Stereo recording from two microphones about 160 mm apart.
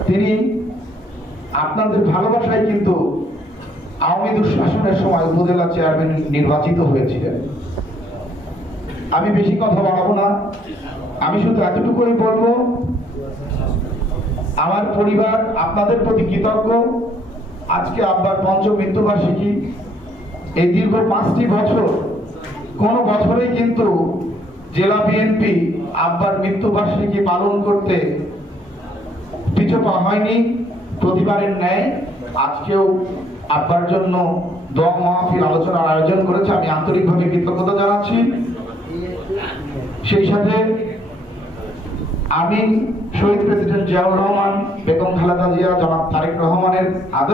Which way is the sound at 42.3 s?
45° left (ahead or behind).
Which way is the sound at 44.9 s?
40° left (ahead or behind).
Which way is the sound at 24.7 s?
35° left (ahead or behind).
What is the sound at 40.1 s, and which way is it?
A man's voice, 35° left (ahead or behind).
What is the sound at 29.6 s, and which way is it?
A man's voice, 35° left (ahead or behind).